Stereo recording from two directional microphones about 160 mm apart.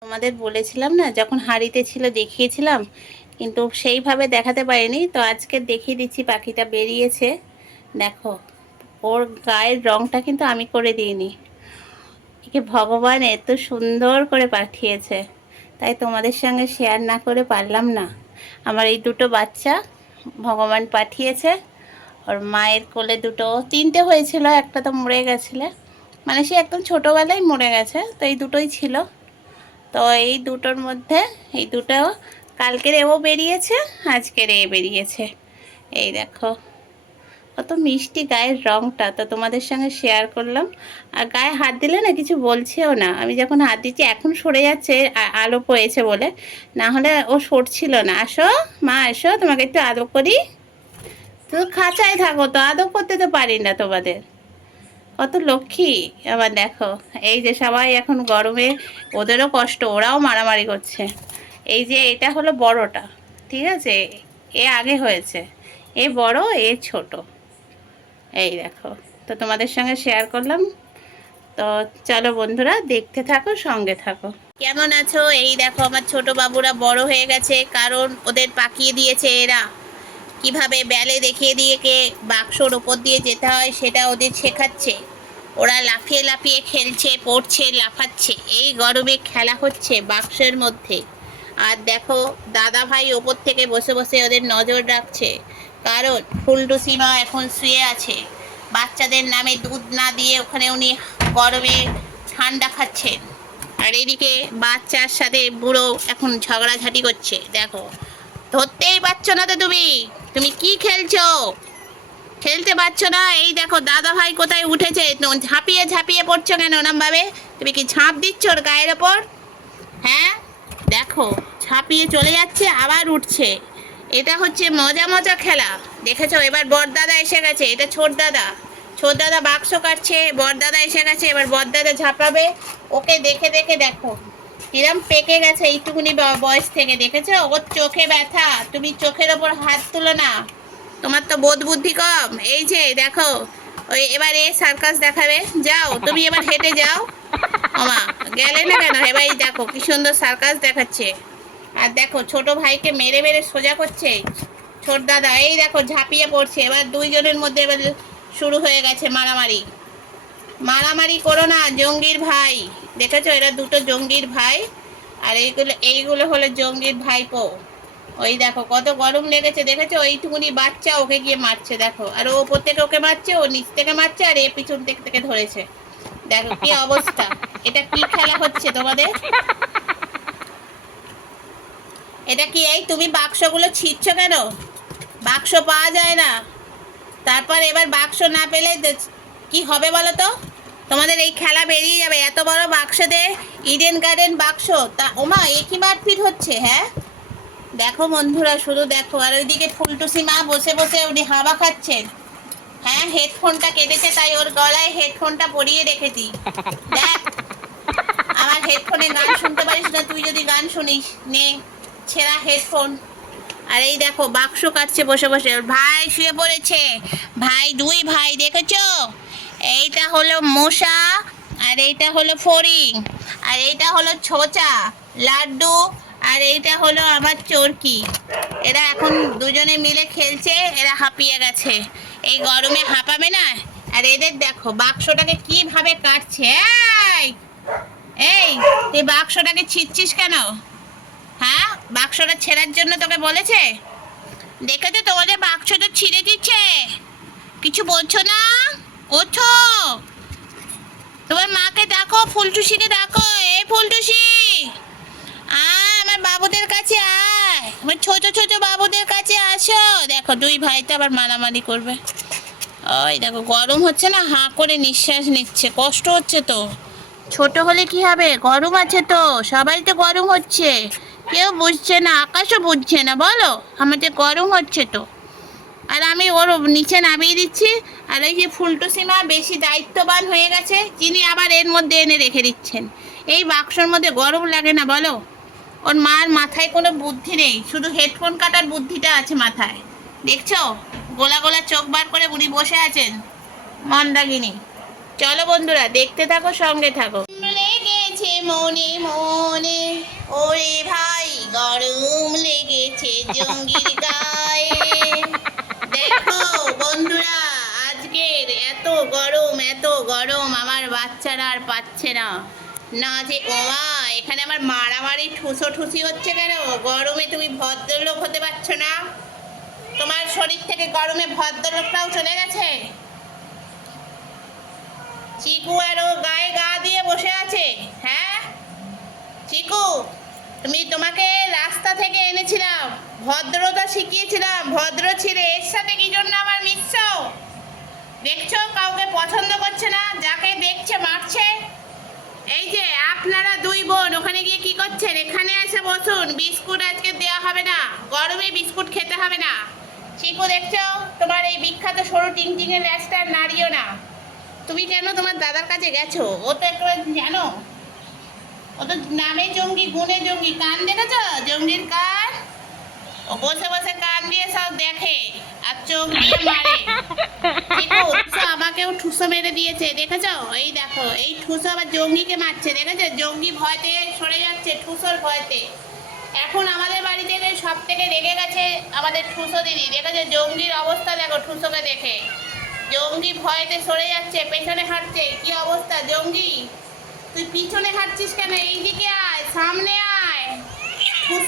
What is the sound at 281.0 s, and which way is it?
A woman's voice, 5° left (ahead or behind).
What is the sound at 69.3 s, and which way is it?
Speech, centre (ahead or behind).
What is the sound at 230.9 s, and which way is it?
Speech, 25° left (ahead or behind).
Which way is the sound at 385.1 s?
20° right (ahead or behind).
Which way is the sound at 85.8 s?
10° left (ahead or behind).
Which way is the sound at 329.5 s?
20° left (ahead or behind).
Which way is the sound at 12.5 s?
10° right (ahead or behind).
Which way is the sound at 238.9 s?
10° right (ahead or behind).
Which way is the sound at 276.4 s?
5° left (ahead or behind).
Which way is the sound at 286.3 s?
10° left (ahead or behind).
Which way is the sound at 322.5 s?
20° left (ahead or behind).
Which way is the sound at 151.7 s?
35° right (ahead or behind).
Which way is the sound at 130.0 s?
15° left (ahead or behind).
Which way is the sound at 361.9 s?
25° left (ahead or behind).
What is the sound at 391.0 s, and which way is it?
Cat, 30° left (ahead or behind).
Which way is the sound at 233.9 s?
10° right (ahead or behind).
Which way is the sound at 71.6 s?
5° right (ahead or behind).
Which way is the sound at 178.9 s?
20° right (ahead or behind).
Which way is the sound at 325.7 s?
15° left (ahead or behind).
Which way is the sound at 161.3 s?
20° right (ahead or behind).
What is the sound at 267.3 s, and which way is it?
Speech, 15° left (ahead or behind).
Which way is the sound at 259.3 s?
45° left (ahead or behind).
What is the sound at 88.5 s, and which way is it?
Speech, 15° left (ahead or behind).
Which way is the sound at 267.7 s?
Centre (ahead or behind).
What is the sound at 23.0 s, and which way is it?
A woman's voice, 30° left (ahead or behind).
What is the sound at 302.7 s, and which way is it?
Child singing, 65° right (ahead or behind).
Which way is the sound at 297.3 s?
Centre (ahead or behind).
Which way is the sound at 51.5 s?
5° right (ahead or behind).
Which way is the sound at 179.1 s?
Centre (ahead or behind).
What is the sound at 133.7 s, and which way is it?
A woman's voice, 50° right (ahead or behind).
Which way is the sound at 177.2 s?
Centre (ahead or behind).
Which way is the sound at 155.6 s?
30° right (ahead or behind).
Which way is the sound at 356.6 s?
20° right (ahead or behind).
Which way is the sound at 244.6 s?
25° left (ahead or behind).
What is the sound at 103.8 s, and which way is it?
Speech, 40° left (ahead or behind).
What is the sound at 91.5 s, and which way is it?
A woman's voice, 30° right (ahead or behind).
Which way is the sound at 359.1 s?
15° right (ahead or behind).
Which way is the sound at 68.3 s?
5° right (ahead or behind).